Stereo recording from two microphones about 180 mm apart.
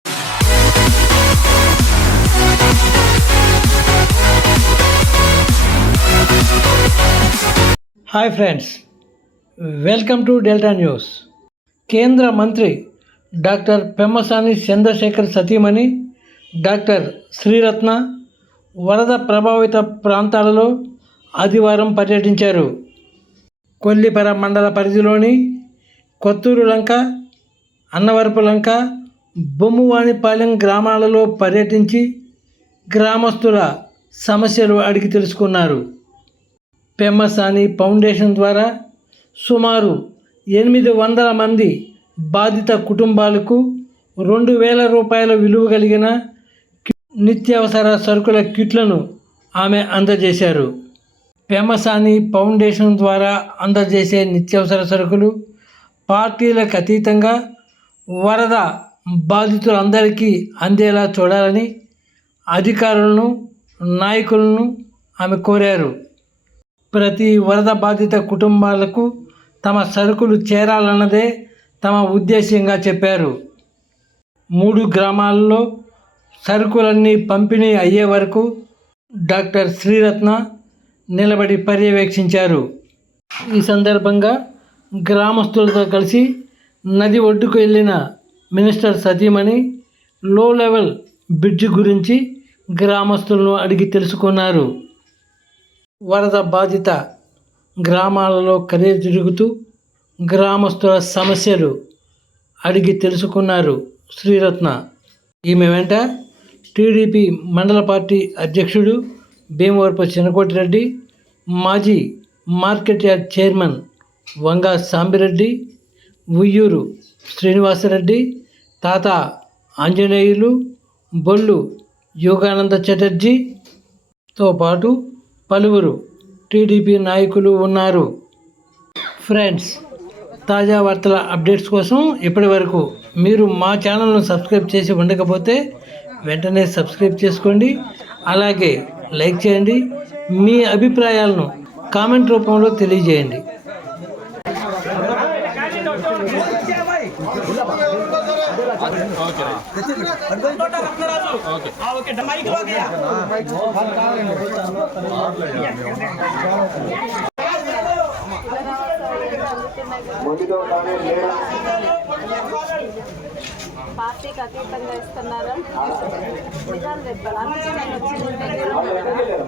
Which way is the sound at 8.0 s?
5° left (ahead or behind).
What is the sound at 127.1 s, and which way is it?
Speech, centre (ahead or behind).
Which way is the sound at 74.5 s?
Centre (ahead or behind).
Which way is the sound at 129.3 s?
40° right (ahead or behind).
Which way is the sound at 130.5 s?
Centre (ahead or behind).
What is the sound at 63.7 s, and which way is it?
A man's voice, centre (ahead or behind).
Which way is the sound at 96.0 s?
Centre (ahead or behind).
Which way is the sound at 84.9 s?
Centre (ahead or behind).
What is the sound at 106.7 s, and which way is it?
A man's voice, centre (ahead or behind).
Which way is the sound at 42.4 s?
5° left (ahead or behind).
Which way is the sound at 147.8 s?
40° right (ahead or behind).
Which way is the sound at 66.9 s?
Centre (ahead or behind).